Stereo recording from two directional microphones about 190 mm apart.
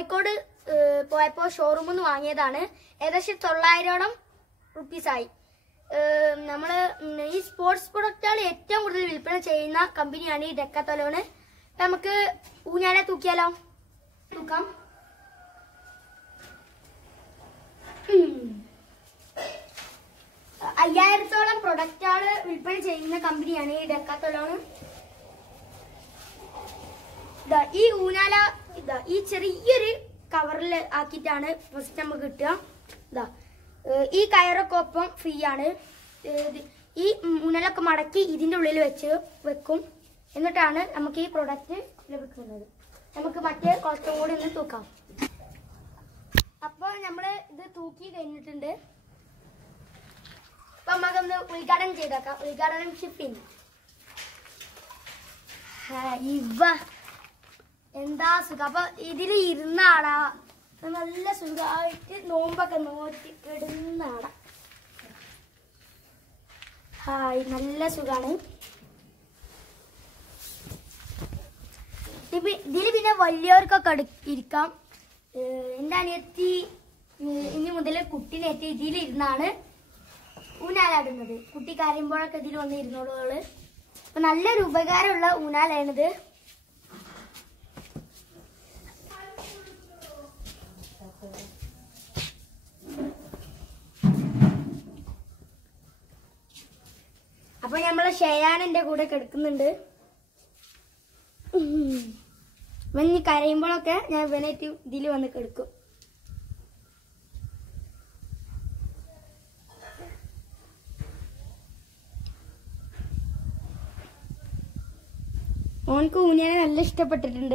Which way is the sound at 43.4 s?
10° left (ahead or behind).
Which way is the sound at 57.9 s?
10° right (ahead or behind).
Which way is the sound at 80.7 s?
15° left (ahead or behind).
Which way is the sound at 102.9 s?
Centre (ahead or behind).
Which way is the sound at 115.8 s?
35° left (ahead or behind).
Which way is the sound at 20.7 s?
10° right (ahead or behind).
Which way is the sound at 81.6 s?
10° right (ahead or behind).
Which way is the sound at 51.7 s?
5° left (ahead or behind).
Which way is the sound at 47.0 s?
10° left (ahead or behind).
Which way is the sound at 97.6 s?
15° left (ahead or behind).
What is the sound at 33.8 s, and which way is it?
A woman's voice, centre (ahead or behind).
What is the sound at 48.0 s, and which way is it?
A child's voice, centre (ahead or behind).